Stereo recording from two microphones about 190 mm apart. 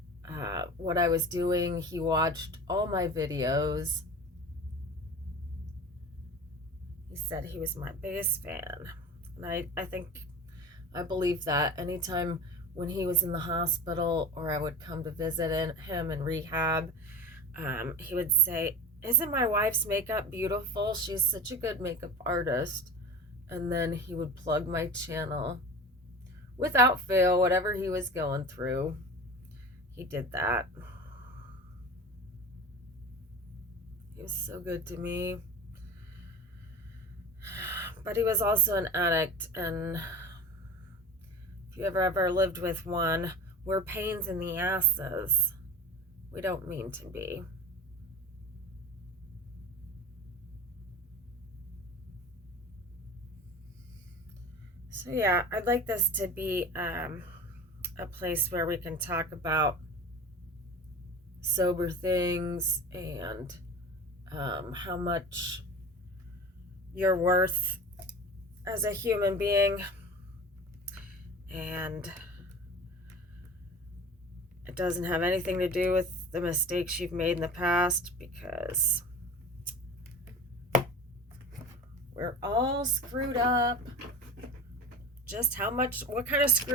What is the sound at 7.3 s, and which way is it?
Speech, 10° right (ahead or behind).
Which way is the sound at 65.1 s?
20° right (ahead or behind).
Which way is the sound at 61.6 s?
20° right (ahead or behind).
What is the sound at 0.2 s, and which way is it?
Speech, 20° right (ahead or behind).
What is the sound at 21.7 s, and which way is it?
Speech, 15° right (ahead or behind).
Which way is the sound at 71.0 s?
10° right (ahead or behind).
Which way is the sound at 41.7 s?
15° right (ahead or behind).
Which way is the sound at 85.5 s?
10° right (ahead or behind).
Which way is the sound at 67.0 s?
15° right (ahead or behind).